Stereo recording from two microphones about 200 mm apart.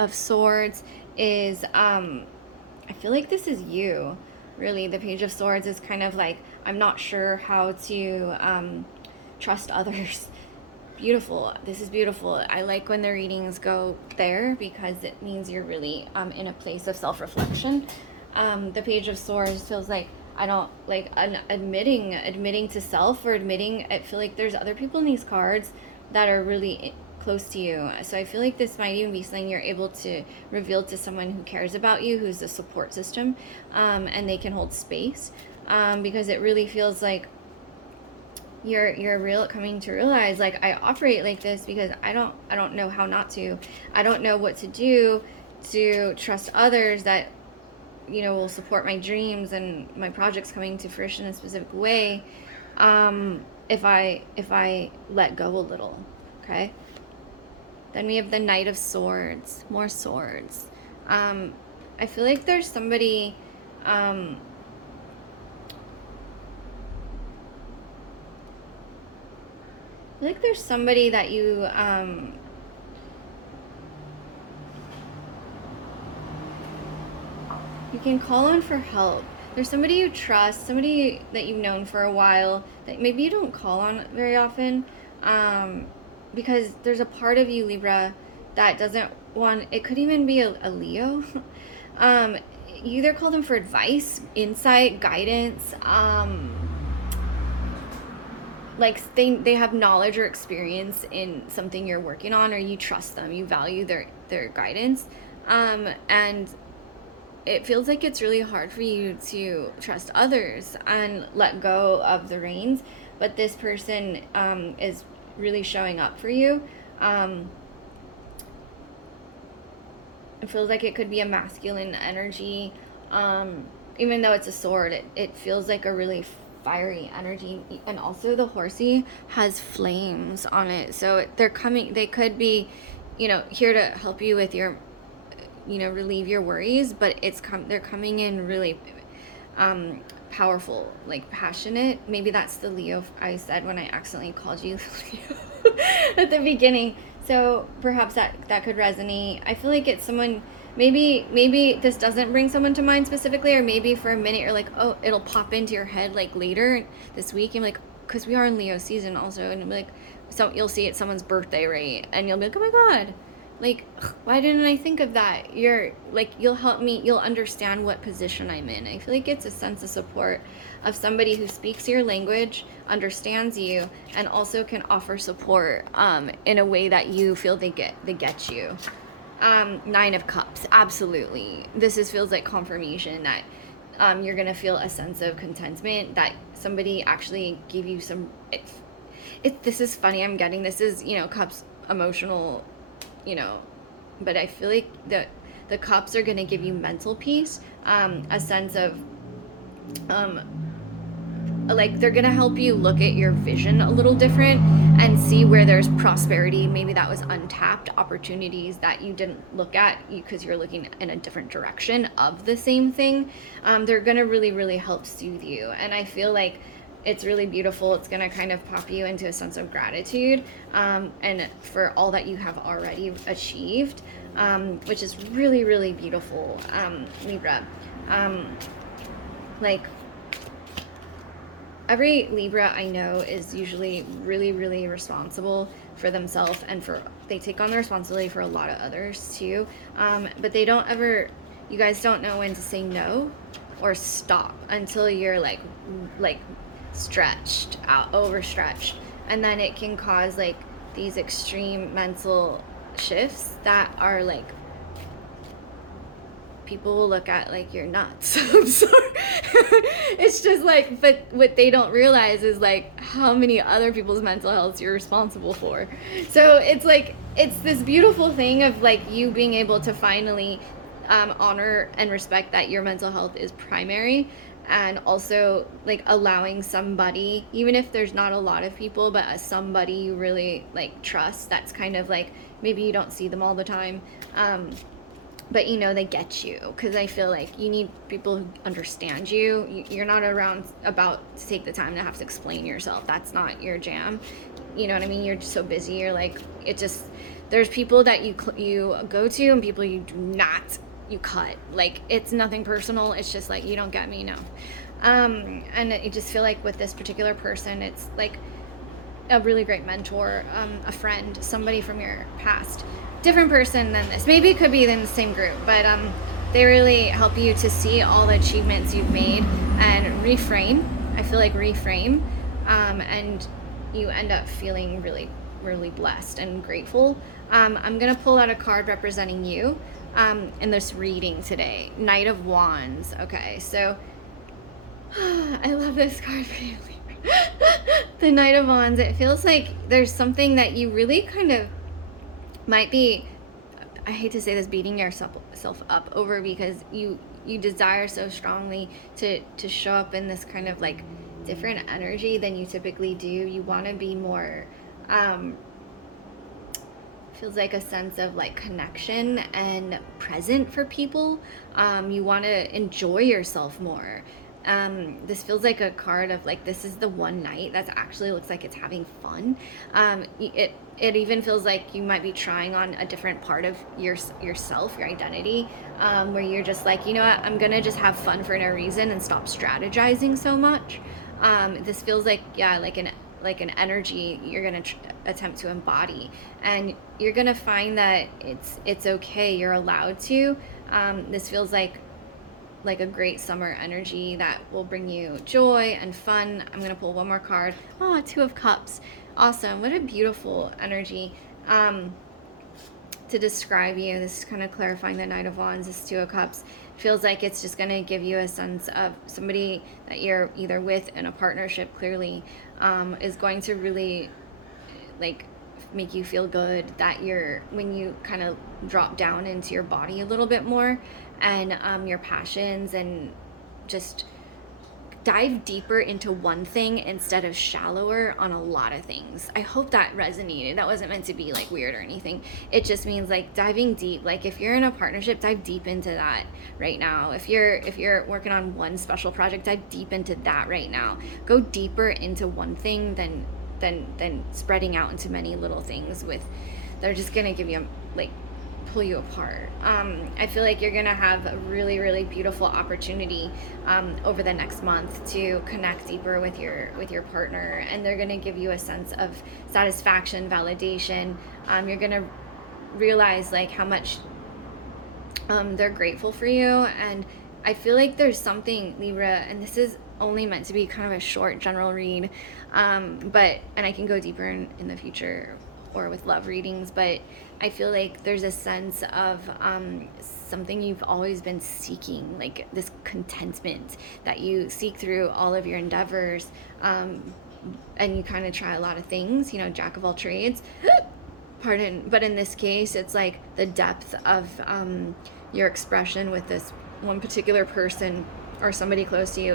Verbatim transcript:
of Swords is, um, I feel like this is you, really. The Page of Swords is kind of like, I'm not sure how to um, trust others. Beautiful. This is beautiful. I like when the readings go there because it means you're really um, in a place of self-reflection. Um, the Page of Swords feels like, I don't, like, an admitting, admitting to self or admitting, I feel like there's other people in these cards that are really close to you. So I feel like this might even be something you're able to reveal to someone who cares about you, who's a support system, um, and they can hold space, um, because it really feels like you're you're real coming to realize, like, I operate like this because I don't I don't know how not to. I don't know what to do to trust others that, you know, will support my dreams and my projects coming to fruition in a specific way, um, if I if I let go a little, okay? Then we have the Knight of Swords, more swords. Um, I feel like there's somebody, um, I feel like there's somebody that you, um, you can call on for help. There's somebody you trust, somebody that you've known for a while that maybe you don't call on very often, um, because there's a part of you, Libra, that doesn't want, it could even be a, a Leo. um, you either call them for advice, insight, guidance, um, like they, they have knowledge or experience in something you're working on, or you trust them, you value their, their guidance, um, and it feels like it's really hard for you to trust others and let go of the reins, but this person um, is really showing up for you. Um, it feels like it could be a masculine energy. Um, even though it's a sword, it, it feels like a really fiery energy. And also the horsey has flames on it. So they're coming, they could be, you know, here to help you with your, you know, relieve your worries, but it's come, they're coming in really um, powerful, like passionate. Maybe that's the Leo I said when I accidentally called you Leo at the beginning. So perhaps that, that could resonate. I feel like it's someone, maybe, maybe this doesn't bring someone to mind specifically, or maybe for a minute you're like, oh, it'll pop into your head like later this week. And like, cause we are in Leo season also. And like, so you'll see it's someone's birthday, right? And you'll be like, oh my God, like, why didn't I think of that? You're like, you'll help me, you'll understand what position I'm in. I feel like it's a sense of support of somebody who speaks your language, understands you, and also can offer support um, in a way that you feel they get, they get you. Um, Nine of Cups, absolutely. This is feels like confirmation that um, you're gonna feel a sense of contentment, that somebody actually gave you some, it, it, this is funny, I'm getting, this is, you know, Cups emotional, you know, but I feel like the the cups are going to give you mental peace, um, a sense of, um, like they're going to help you look at your vision a little different and see where there's prosperity. Maybe that was untapped opportunities that you didn't look at because you're looking in a different direction of the same thing. Um, they're going to really, really help soothe you. And I feel like it's really beautiful. It's going to kind of pop you into a sense of gratitude, um, and for all that you have already achieved, um, which is really, really beautiful, um, Libra. Um, like, every Libra I know is usually really, really responsible for themselves, and for they take on the responsibility for a lot of others too, um, but they don't ever, you guys don't know when to say no or stop until you're like, like, stretched out, overstretched, and then it can cause like these extreme mental shifts that are like people will look at like you're nuts. I'm sorry. It's just like, but what they don't realize is like how many other people's mental health you're responsible for. So it's like, it's this beautiful thing of like you being able to finally um, honor and respect that your mental health is primary, and also like allowing somebody, even if there's not a lot of people, but somebody you really like trust, that's kind of like, maybe you don't see them all the time, um, but you know they get you, because I feel like you need people who understand you. You're not around about to take the time to have to explain yourself. That's not your jam. You know what I mean? You're just so busy. You're like, it just, there's people that you you go to and people you do not, you cut. Like, it's nothing personal. It's just like, you don't get me, no. Um, and I just feel like with this particular person, it's like a really great mentor, um, a friend, somebody from your past. Different person than this. Maybe it could be in the same group, but um, they really help you to see all the achievements you've made and reframe. I feel like reframe, um, and you end up feeling really, really blessed and grateful. Um, I'm gonna pull out a card representing you um, in this reading today. Knight of Wands. Okay, so I love this card for you. The Knight of Wands. It feels like there's something that you really kind of might be, I hate to say this, beating yourself up over, because you you desire so strongly to to show up in this kind of like different energy than you typically do. You want to be more, um feels like a sense of like connection and present for people. Um you want to enjoy yourself more. Um, this feels like a card of like, this is the one night that actually looks like it's having fun. Um, it it even feels like you might be trying on a different part of your yourself, your identity, um, where you're just like, you know what, I'm gonna just have fun for no reason and stop strategizing so much. Um, this feels like, yeah, like an like an energy you're gonna tr- attempt to embody, and you're gonna find that it's it's okay. You're allowed to. Um, this feels like. like a great summer energy that will bring you joy and fun. I'm gonna pull one more card. Oh, Two of Cups. Awesome. What a beautiful energy. Um, to describe you, this is kind of clarifying the Knight of Wands, this Two of Cups. Feels like it's just gonna give you a sense of somebody that you're either with in a partnership, clearly, um, is going to really like make you feel good, that you're, when you kind of drop down into your body a little bit more, and um, your passions, and just dive deeper into one thing instead of shallower on a lot of things. I hope that resonated. That wasn't meant to be like weird or anything. It just means like diving deep. Like if you're in a partnership, dive deep into that right now. If you're if you're working on one special project, dive deep into that right now. Go deeper into one thing than than than spreading out into many little things with they're just gonna give you like pull you apart. Um, I feel like you're gonna have a really, really beautiful opportunity um, over the next month to connect deeper with your with your partner, and they're gonna give you a sense of satisfaction, validation. Um, you're gonna realize like how much um, they're grateful for you, and I feel like there's something, Libra, and this is only meant to be kind of a short general read, um, but and I can go deeper in, in the future or with love readings, but I feel like there's a sense of um, something you've always been seeking, like this contentment that you seek through all of your endeavors, um, and you kind of try a lot of things, you know, jack of all trades, pardon, but in this case, it's like the depth of um, your expression with this one particular person or somebody close to you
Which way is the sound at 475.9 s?
50° right (ahead or behind).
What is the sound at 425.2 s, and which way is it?
A woman's voice, 50° right (ahead or behind).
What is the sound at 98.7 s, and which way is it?
A woman's voice, 40° right (ahead or behind).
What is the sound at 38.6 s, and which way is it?
A woman's voice, 40° right (ahead or behind).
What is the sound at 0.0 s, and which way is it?
Speech, 55° right (ahead or behind).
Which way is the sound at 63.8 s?
40° right (ahead or behind).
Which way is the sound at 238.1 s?
45° right (ahead or behind).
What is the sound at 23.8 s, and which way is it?
A woman's voice, 40° right (ahead or behind).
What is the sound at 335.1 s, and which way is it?
Speech, 45° right (ahead or behind).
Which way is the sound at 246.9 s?
45° right (ahead or behind).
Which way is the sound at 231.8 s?
45° right (ahead or behind).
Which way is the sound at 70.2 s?
40° right (ahead or behind).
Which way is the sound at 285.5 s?
45° right (ahead or behind).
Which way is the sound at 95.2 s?
45° right (ahead or behind).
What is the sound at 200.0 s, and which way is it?
A woman's voice, 45° right (ahead or behind).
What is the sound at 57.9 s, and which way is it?
A woman's voice, 45° right (ahead or behind).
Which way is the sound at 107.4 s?
50° right (ahead or behind).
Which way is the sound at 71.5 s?
40° right (ahead or behind).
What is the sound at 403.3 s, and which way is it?
A woman's voice, 50° right (ahead or behind).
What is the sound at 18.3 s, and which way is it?
Speech, 35° right (ahead or behind).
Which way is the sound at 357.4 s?
45° right (ahead or behind).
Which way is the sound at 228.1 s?
45° right (ahead or behind).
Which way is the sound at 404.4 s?
50° right (ahead or behind).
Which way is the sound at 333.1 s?
50° right (ahead or behind).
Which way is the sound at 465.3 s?
50° right (ahead or behind).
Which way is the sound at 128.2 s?
40° right (ahead or behind).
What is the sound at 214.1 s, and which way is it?
Speech, 45° right (ahead or behind).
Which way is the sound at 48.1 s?
45° right (ahead or behind).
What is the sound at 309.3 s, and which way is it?
A woman's voice, 45° right (ahead or behind).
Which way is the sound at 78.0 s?
40° right (ahead or behind).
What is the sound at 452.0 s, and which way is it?
A woman's voice, 45° right (ahead or behind).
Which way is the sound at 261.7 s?
50° right (ahead or behind).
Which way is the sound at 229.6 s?
45° right (ahead or behind).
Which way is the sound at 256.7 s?
45° right (ahead or behind).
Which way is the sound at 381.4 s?
50° right (ahead or behind).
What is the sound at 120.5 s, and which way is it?
A woman's voice, 40° right (ahead or behind).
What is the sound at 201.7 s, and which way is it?
A woman's voice, 45° right (ahead or behind).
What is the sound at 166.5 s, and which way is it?
A woman's voice, 45° right (ahead or behind).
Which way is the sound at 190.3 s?
50° right (ahead or behind).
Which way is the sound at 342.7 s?
50° right (ahead or behind).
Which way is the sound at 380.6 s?
50° right (ahead or behind).